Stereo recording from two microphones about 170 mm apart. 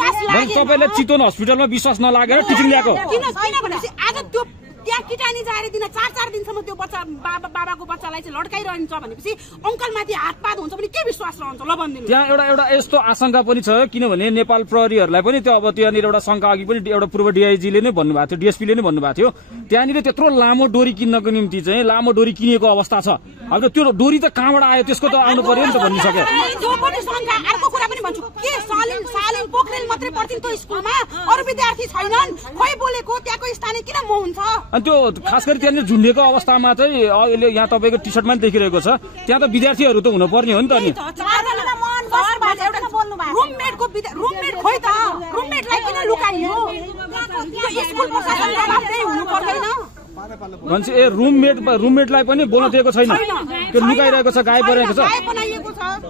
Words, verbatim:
तपाईले चितवन हस्पिटलमा विश्वास नलागेर टिचिङ ल्याएको किन किन भनेपछि आज त्यो त्यहाँ किटानी जाएर दिन चार चार दिनसम्म त्यो बच्चा बाबा बाबाको बच्चालाई चाहिँ लड्काइरहन्छ भनेपछि अंकलमाथि हातपात हुन्छ भने के विश्वास रहन्छ ल भन्दिनु त्यहाँ एउटा एउटा यस्तो आशंका पनि छ किनभने नेपाल प्रहरीहरुलाई पनि त्यो अब त्यहाँनिर एउटा शंका अघि पनि एउटा पूर्व डीआईजी ले नै भन्नुभएको थियो डीएसपी ले नै भन्नुभएको थियो त्यहाँनिर त्यत्रो लामो डोरी किन्नको निम्ति चाहिँ लामो डोरी किनेको अवस्था छ अब त्यो डोरी त कहाँबाट आयो त्यसको त आउनु पर्यो नि त भन्नु सके त्यो पनि शंका अर्को कुरा पनि भन्छु के सालिन सालिन पोखरेल मात्रै पढ्थिन् त्यो स्कुलमा अरु विद्यार्थी छैनन् खोइ बोलेको त्यहाँको स्थानीय किन म हुन्छ अनि त्यो खास गरी त्यहाँनिर झुन्डेको अवस्थामा चाहिँ अहिले यहाँ तपाईको टी-शर्टमा पनि देखिरहेको छ त्यहाँ त विद्यार्थीहरु त हुनु पर्ने हो नि त नि रुममेटको रुममेट खोइ त रुममेटलाई किन लुकाइयो स्कुल प्रशासन जवाफदेही हुनु पर्दैन मान्छे ए रुममेट रुममेटलाई पनि बोल्न दिएको छैन त्यो लुकाइरहेको छ गायब गरिरहेको छ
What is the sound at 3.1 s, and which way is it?
Speech, 5° left (ahead or behind).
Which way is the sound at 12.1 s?
60° left (ahead or behind).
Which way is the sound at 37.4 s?
55° left (ahead or behind).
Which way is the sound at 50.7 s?
60° left (ahead or behind).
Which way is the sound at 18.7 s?
55° left (ahead or behind).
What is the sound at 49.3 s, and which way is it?
Speech, 5° left (ahead or behind).